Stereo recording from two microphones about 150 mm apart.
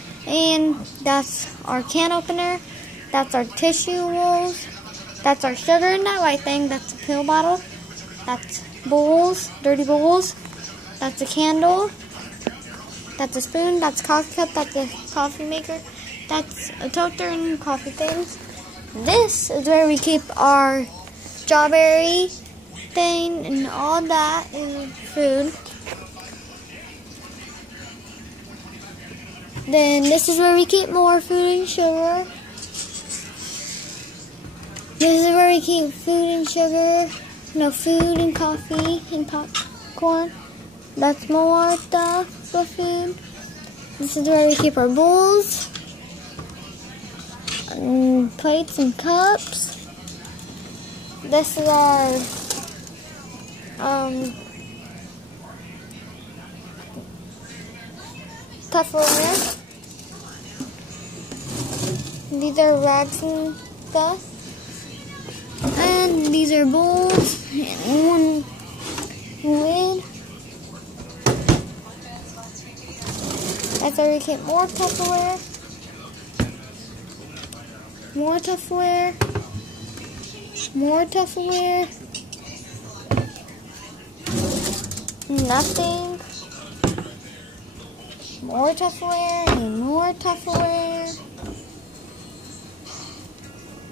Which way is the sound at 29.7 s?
40° left (ahead or behind).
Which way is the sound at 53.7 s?
35° left (ahead or behind).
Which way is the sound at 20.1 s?
5° left (ahead or behind).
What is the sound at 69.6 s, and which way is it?
A child's voice, 60° left (ahead or behind).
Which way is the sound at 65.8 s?
65° left (ahead or behind).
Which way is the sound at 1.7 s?
Centre (ahead or behind).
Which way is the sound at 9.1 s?
10° left (ahead or behind).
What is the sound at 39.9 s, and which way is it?
A child's voice, 25° left (ahead or behind).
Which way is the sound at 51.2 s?
50° left (ahead or behind).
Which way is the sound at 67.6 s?
65° left (ahead or behind).